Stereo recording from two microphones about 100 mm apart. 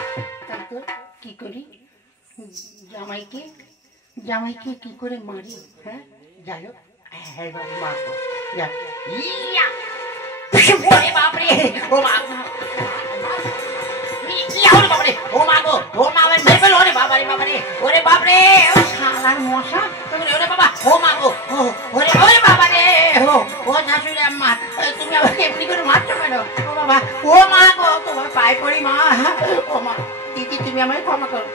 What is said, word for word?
তারপর কি করি, জামাইকে জামাইকে কি করে মারি। হ্যাঁ যাই হোক, এবার মারবো। বাপরে ও মা, বাপরে ও মা গো, ও মা মেরে ফেলো। ওরে বাবারে বাবারে, ওরে বাপরে শালার মশা, ওরে বাবা ও মা গো, ওরে ওরে বাবারে ও ও শাশুড়ি আম্মা, তুমি আমাকে এমনি করে মারছো কেন? ও বাবা ও মা গো, তোমার পায়ে পড়ি মা। ও মা, দিদি তুমি আমায় ক্ষমা করো।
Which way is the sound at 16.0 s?
25° left (ahead or behind).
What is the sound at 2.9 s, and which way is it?
Speech, 25° left (ahead or behind).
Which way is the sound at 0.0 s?
25° left (ahead or behind).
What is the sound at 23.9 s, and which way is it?
A woman's voice, 25° left (ahead or behind).